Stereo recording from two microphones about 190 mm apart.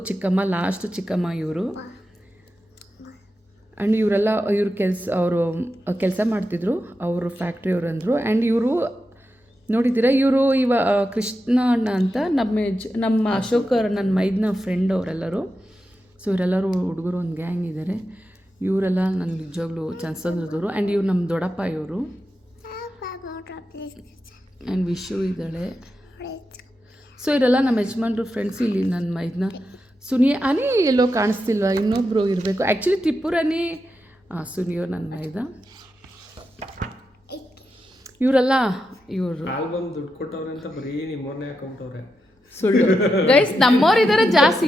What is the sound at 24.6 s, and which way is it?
A woman's voice, centre (ahead or behind).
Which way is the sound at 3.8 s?
10° right (ahead or behind).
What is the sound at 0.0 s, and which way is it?
Speech, 5° right (ahead or behind).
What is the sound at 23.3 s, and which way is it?
Music, 55° left (ahead or behind).